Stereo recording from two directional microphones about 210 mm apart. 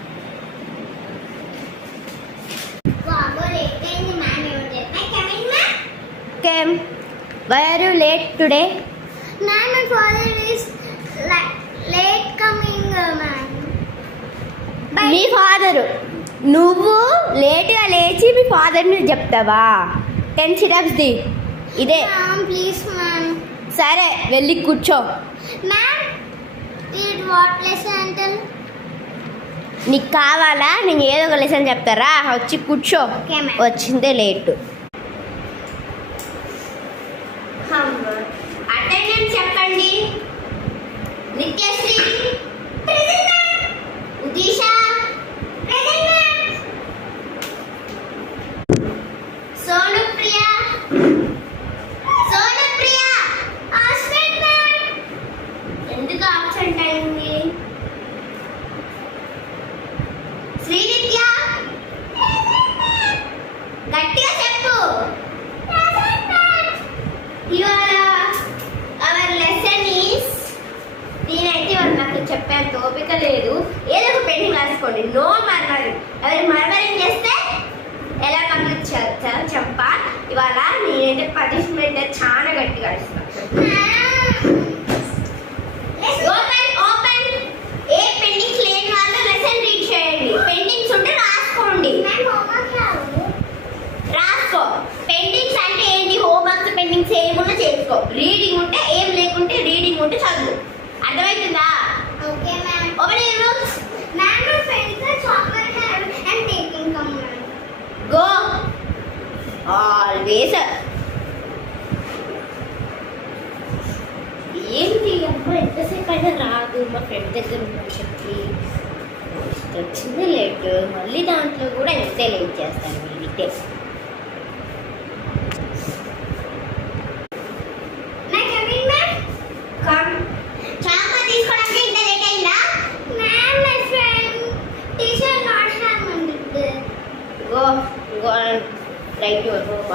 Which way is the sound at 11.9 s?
10° right (ahead or behind).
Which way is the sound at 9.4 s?
15° right (ahead or behind).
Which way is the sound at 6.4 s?
10° left (ahead or behind).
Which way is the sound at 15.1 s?
20° right (ahead or behind).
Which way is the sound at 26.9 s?
20° right (ahead or behind).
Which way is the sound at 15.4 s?
10° right (ahead or behind).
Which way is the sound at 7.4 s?
10° right (ahead or behind).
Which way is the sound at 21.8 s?
20° right (ahead or behind).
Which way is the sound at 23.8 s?
10° right (ahead or behind).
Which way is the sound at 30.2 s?
5° right (ahead or behind).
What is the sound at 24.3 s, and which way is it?
A woman's voice, 20° right (ahead or behind).